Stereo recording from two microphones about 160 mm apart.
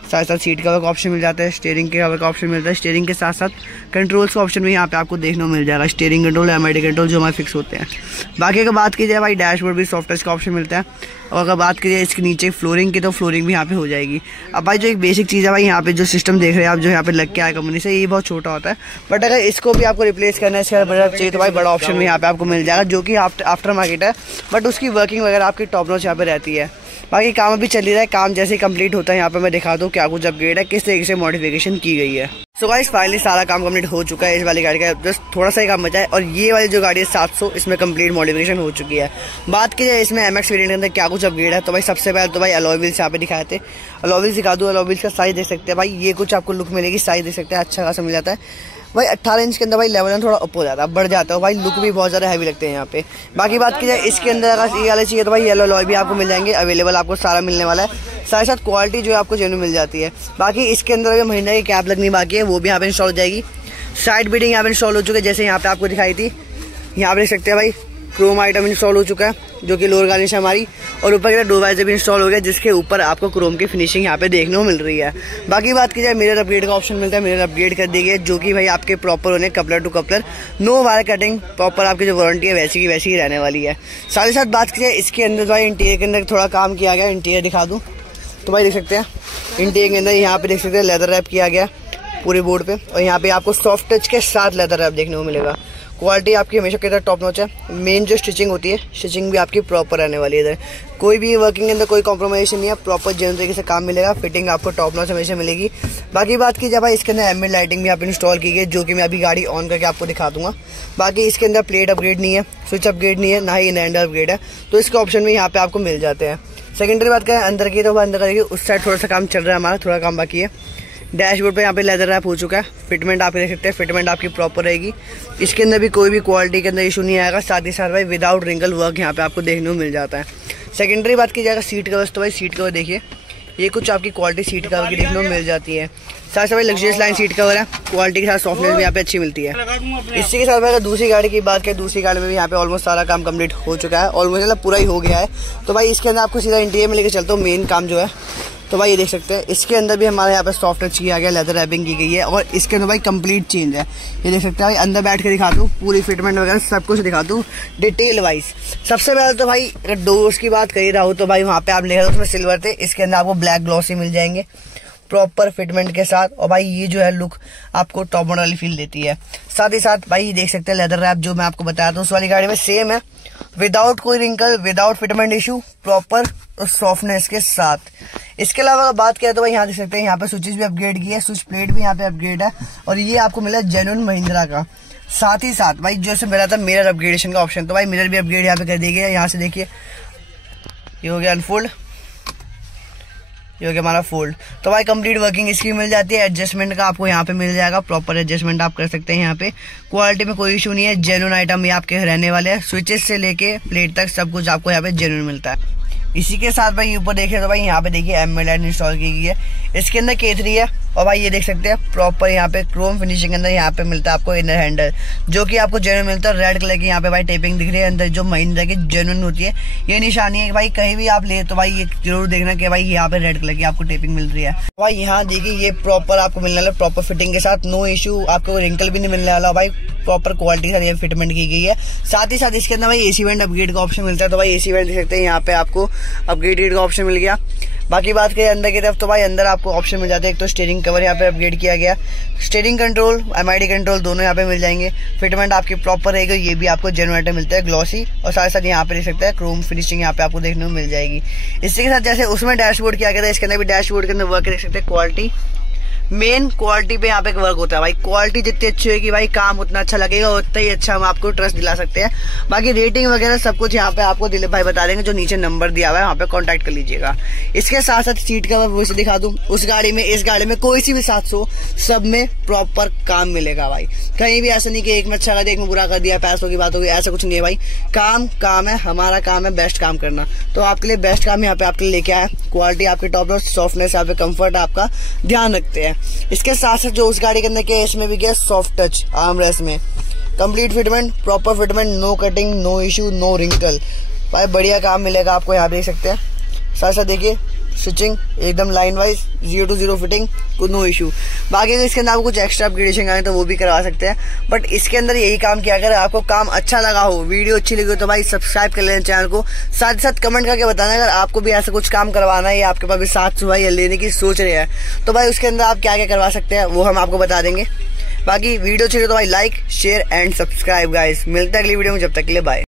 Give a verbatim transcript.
साथ साथ seat cover का ऑप्शन मिल जाता है, स्टीयरिंग के कवर का ऑप्शन मिलता है। स्टीयरिंग के साथ साथ कंट्रोल्स का ऑप्शन भी यहाँ पे आपको देखने को मिल जाएगा, steering control, M I D control जो हमारे फिक्स होते हैं। बाकी अगर बात की जाए भाई डैशबोर्ड भी सॉफ्ट टच का ऑप्शन मिलता है। और अगर बात करिए इसके नीचे फ्लोरिंग की तो फ्लोरिंग भी यहाँ पे हो जाएगी। अब भाई जो एक बेसिक चीज़ है भाई यहाँ पे जो सिस्टम देख रहे हैं आप जो यहाँ पे लग के आया कंपनी से, ये बहुत छोटा होता है, बट अगर इसको भी आपको रिप्लेस करना है, इसका बड़ा चाहिए तो भाई बड़ा ऑप्शन भी यहाँ पे आपको मिल जाएगा जो कि आफ्टर मार्केट है, बट उसकी वर्किंग वगैरह आपकी टॉप नॉच यहाँ पे रहती है। बाकी काम अभी चल ही रहा है, काम जैसे कंप्लीट होता है यहाँ पे मैं दिखा दूँ क्या कुछ अपग्रेड है, किस तरीके से मॉडिफिकेशन की गई है। सो गाइस फाइनली सारा काम कंप्लीट हो चुका है इस वाली गाड़ी का, जस्ट थोड़ा सा ही काम बचा है। और ये वाली जो गाड़ी है सात सौ, इसमें कंप्लीट मॉडिफिकेशन हो चुकी है। बात की जाए इसमें एमएक्स वेरिएंट के अंदर क्या कुछ अपग्रेड है, तो भाई सबसे पहले तो भाई अलॉय व्हील्स यहाँ पे दिखाए थे, अलॉय व्हील्स दिखा दूँ। अलॉय व्हील्स का साइज देख सकते हैं भाई, ये कुछ आपको लुक मिलेगी, साइज देख सकते हैं अच्छा खासा मिल जाता है भाई। अट्ठारह इंच के अंदर भाई लेवल थोड़ा अप हो जाता है, बढ़ जाता है भाई, लुक भी बहुत ज़्यादा हैवी लगते हैं यहाँ पे। बाकी बात की जाए इसके अंदर अगर ये वाले चाहिए तो भाई येलो अलॉय भी आपको मिल जाएंगे, अवेलेबल आपको सारा मिलने वाला है। साथ साथ क्वालिटी जो है आपको जेन्युइन मिल जाती है। बाकी इसके अंदर अभी महीने की कैप लगनी बाकी है, वो भी यहाँ पे इंस्टॉल हो जाएगी। साइड बीडिंग यहाँ पे इंस्टॉल हो चुकी है, जैसे यहाँ पे आपको दिखाई थी, यहाँ पे देख सकते हैं भाई क्रोम आइटम इंस्टॉल हो चुका है जो कि लोअर गार्निश है हमारी। और ऊपर के डोर वाइजर भी इंस्टॉल हो गया जिसके ऊपर आपको क्रोम की फिनिशिंग यहाँ पे देखने को मिल रही है। बाकी बात की जाए मिरर अपग्रेड का ऑप्शन मिलता है, मिरर अपग्रेड कर दी गई जो कि भाई आपके प्रॉपर होने coupler to coupler, no wire cutting, proper आपकी जो वारंटी है वैसी की वैसी ही रहने वाली है। साथ ही साथ बात की जाए इसके अंदर भाई इंटीरियर के अंदर थोड़ा काम किया गया, इंटीरियर दिखा दूँ तो भाई देख सकते हैं इंटीरियर के अंदर यहाँ पे देख सकते हैं लेदर रैप किया गया पूरे बोर्ड पे, और यहाँ पे आपको सॉफ्ट टच के साथ लेदर रैप देखने को मिलेगा। क्वालिटी आपकी हमेशा की तरह टॉप नॉच है। मेन जो स्टिचिंग होती है, स्टिचिंग भी आपकी प्रॉपर रहने वाली है, इधर कोई भी वर्किंग के अंदर कोई कॉम्प्रोमाइजेशन नहीं है, प्रॉपर जेन्युइन तरीके से काम मिलेगा, फिटिंग आपको टॉप नॉच हमेशा मिलेगी। बाकी बात की जाए भाई इसके अंदर एम्बिएंट लाइटिंग भी आप इंस्टॉल की गई जो कि मैं अभी गाड़ी ऑन करके आपको दिखा दूंगा। बाकी इसके अंदर प्लेट अपग्रेड नहीं है, स्विच अपग्रेड नहीं है, ना ही इनहैंडल अपग्रेड है, तो इसके ऑप्शन भी यहाँ पे आपको मिल जाते हैं। सेकेंडरी बात करें अंदर की तो अंदर करेंगे, उस साइड थोड़ा सा काम चल रहा है हमारा, थोड़ा काम बाकी है। डैशबोर्ड पे यहाँ पे लेदर रैप हो चुका है, फिटमेंट आप देख सकते हैं, फिटमेंट आपकी प्रॉपर रहेगी। इसके अंदर भी कोई भी क्वालिटी के अंदर इशू नहीं आएगा। साथ ही साथ भाई विदाउट रिंकल वर्क यहाँ पे आपको देखने को मिल जाता है। सेकेंडरी बात की जाएगा सीट कवर्स, तो भाई सीट कवर देखिए, ये कुछ आपकी क्वालिटी सीट कवर की देखने को मिल जाती है। साथ साथ भाई लग्जरियस लाइन सीट कवर है, क्वालिटी के साथ सॉफ्टनेस भी यहाँ पे अच्छी मिलती है। इसी के साथ अगर दूसरी गाड़ी की बात करें, दूसरी गाड़ी में भी यहाँ पे ऑलमोस्ट सारा काम कंप्लीट हो चुका है, ऑलमोस्ट मतलब पूरा ही हो गया है। तो भाई इसके अंदर आपको सीधा इंटीरियर में लेकर चलता हूँ मेन काम जो है, तो भाई ये देख सकते हैं इसके अंदर भी हमारे यहाँ पे सॉफ्ट टच किया गया, लेदर रैपिंग की गई है, और इसके अंदर भाई कंप्लीट चेंज है। ये देख सकते हैं भाई, अंदर बैठ के दिखा दूँ, पूरी फिटमेंट वगैरह सब कुछ दिखा दूँ डिटेल वाइज। सबसे पहले तो भाई अगर डोर्स की बात कर ही रहा हूँ तो भाई वहाँ पे आप लेकर उसमें सिल्वर थे, इसके अंदर आपको ब्लैक ग्लॉसी मिल जाएंगे प्रॉपर फिटमेंट के साथ, और भाई ये जो है लुक आपको टॉप मॉडल वाली फील देती है। साथ ही साथ भाई देख सकते हैं लेदर रैप जो मैं आपको बताया था उस वाली गाड़ी में सेम है, विदाउट कोई wrinkle, without fitment issue, proper softness के साथ। इसके अलावा अगर बात किया तो भाई यहाँ देख सकते हैं यहाँ पे स्विचेस भी अपग्रेड की है, स्विच प्लेट भी यहाँ पे अपग्रेड है और ये आपको मिला जेन्युइन महिंद्रा का। साथ ही साथ भाई जैसे मिला था मिरर अपग्रेडेशन का ऑप्शन, तो भाई मिरर भी अपग्रेड यहाँ पे कर दिया गया। यहाँ से देखिए ये हो गया अनफोल्ड, ये हो गया हमारा फोल्ड। तो भाई कंप्लीट वर्किंग इसकी मिल जाती है। एडजस्टमेंट का आपको यहाँ पे मिल जाएगा, प्रॉपर एडजस्टमेंट आप कर सकते हैं यहाँ पे। क्वालिटी में कोई इशू नहीं है, जेन्युइन आइटम ये आपके रहने वाले हैं। स्विचेस से लेके प्लेट तक सब कुछ आपको यहाँ पे जेन्युइन मिलता है। इसी के साथ भाई ऊपर देखें तो भाई यहाँ पे देखिए एमएलएड इंस्टॉल की गई है, इसके अंदर के थ्री है और भाई ये देख सकते हैं प्रॉपर यहाँ पे क्रोम फिनिशिंग के अंदर यहाँ पे मिलता है आपको इनर हैंडल, जो कि आपको जेन्युइन मिलता है। रेड कलर की यहाँ पे भाई टेपिंग दिख रही है अंदर, जो महिंद्रा की जेन्युइन होती है। ये निशानी है कि भाई कहीं भी आप ले तो भाई ये जरूर देखना कि भाई यहाँ पे रेड कलर की आपको टेपिंग मिल रही है। भाई यहाँ देखिए ये प्रॉपर आपको मिलने वाला प्रॉपर फिटिंग के साथ, नो इशू, आपको रिंकल भी नहीं मिलने वाला भाई, प्रॉपर क्वालिटी के साथ ये फिटमेंट की गई है। साथ ही साथ इसके अंदर भाई एसी वेंट अपग्रेड का ऑप्शन मिलता है, तो भाई एसी वेंट देख सकते हैं यहाँ पे आपको अपग्रेडेड का ऑप्शन मिल गया। बाकी बात करें अंदर की तरफ तो भाई अंदर आपको ऑप्शन मिल जाते हैं, एक तो स्टीयरिंग कवर यहाँ पे अपग्रेड किया गया, स्टीयरिंग कंट्रोल एमआईडी कंट्रोल दोनों यहाँ पे मिल जाएंगे। फिटमेंट आपकी प्रॉपर रहेगी, ये भी आपको जेन्युइन मिलता है ग्लॉसी, और साथ साथ यहाँ पे देख सकते हैं क्रोम फिनिशिंग यहाँ पे आपको देखने को मिल जाएगी। इसके साथ जैसे उसमें डैशबोर्ड किया गया था, इसके अंदर भी डैशबोर्ड के अंदर वर्क देख सकते हैं। क्वालिटी मेन क्वालिटी पे यहाँ पे वर्क होता है भाई, क्वालिटी जितनी अच्छी होगी भाई काम उतना अच्छा लगेगा, उतना ही अच्छा हम आपको ट्रस्ट दिला सकते हैं। बाकी रेटिंग वगैरह सब कुछ यहाँ पे आपको दिलीप भाई बता देंगे, जो नीचे नंबर दिया हुआ है वहाँ पे कांटेक्ट कर लीजिएगा। इसके साथ साथ सीट कवर वो से दिखा दूं, उस गाड़ी में इस गाड़ी में कोई सी भी सात सौ सब में प्रॉपर काम मिलेगा भाई, कहीं भी ऐसा नहीं कि एक में अच्छा कर दिया एक में बुरा कर दिया, पैसों की बात होगी, ऐसा कुछ नहीं है भाई। काम काम है, हमारा काम है बेस्ट काम करना, तो आपके लिए बेस्ट काम यहाँ पे आपके लिए लेके आया। क्वालिटी आपकी टॉप नॉच, सॉफ्टनेस यहाँ पे कंफर्ट आपका ध्यान रखते हैं। इसके साथ साथ जो उस गाड़ी के अंदर के इसमें भी गया सॉफ्ट टच आर्मरेस्ट में, complete fitment, proper fitment, no cutting, no issue, no wrinkle, भाई बढ़िया काम मिलेगा आपको यहाँ देख सकते हैं। साथ साथ देखिए स्विचिंग एकदम line wise, zero to zero fitting, कोई नो इशू। बाकी तो इसके अंदर आपको कुछ एक्स्ट्रा अपग्रेडेशन आए तो वो भी करवा सकते हैं, बट इसके अंदर यही काम किया। अगर आपको काम अच्छा लगा हो, वीडियो अच्छी लगी हो तो भाई सब्सक्राइब कर लेना चैनल को, साथ ही साथ कमेंट करके बताना अगर आपको भी ऐसा कुछ काम करवाना है या आपके पास भी सात सौ या लेने की सोच रहे हैं तो भाई उसके अंदर आप क्या क्या करवा सकते हैं वो हम आपको बता देंगे। बाकी वीडियो अच्छी लगी तो भाई like share and subscribe guys. मिलता है अगली वीडियो में, जब तक के लिए बाय।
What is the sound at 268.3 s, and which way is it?
A man's voice, 60° left (ahead or behind).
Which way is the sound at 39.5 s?
30° left (ahead or behind).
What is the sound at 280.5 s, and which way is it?
A man's voice, 85° left.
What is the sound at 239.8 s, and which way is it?
A man's voice, 30° left (ahead or behind).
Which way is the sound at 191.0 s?
10° left (ahead or behind).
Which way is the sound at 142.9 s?
5° right (ahead or behind).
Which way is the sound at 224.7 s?
45° left (ahead or behind).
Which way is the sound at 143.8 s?
20° left (ahead or behind).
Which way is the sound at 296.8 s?
40° left (ahead or behind).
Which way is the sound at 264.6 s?
10° left (ahead or behind).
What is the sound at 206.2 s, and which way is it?
Speech, 10° right (ahead or behind).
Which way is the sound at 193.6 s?
5° left (ahead or behind).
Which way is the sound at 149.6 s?
15° left (ahead or behind).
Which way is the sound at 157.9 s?
35° left (ahead or behind).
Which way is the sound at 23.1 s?
10° left (ahead or behind).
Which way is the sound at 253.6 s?
20° left (ahead or behind).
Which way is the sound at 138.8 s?
5° right (ahead or behind).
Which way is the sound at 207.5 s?
10° right (ahead or behind).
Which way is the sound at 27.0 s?
10° left (ahead or behind).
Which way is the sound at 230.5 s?
45° left (ahead or behind).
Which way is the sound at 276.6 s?
55° left (ahead or behind).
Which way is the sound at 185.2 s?
20° right (ahead or behind).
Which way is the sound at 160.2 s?
25° right (ahead or behind).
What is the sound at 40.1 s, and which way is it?
Speech, 15° left (ahead or behind).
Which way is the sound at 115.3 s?
20° left (ahead or behind).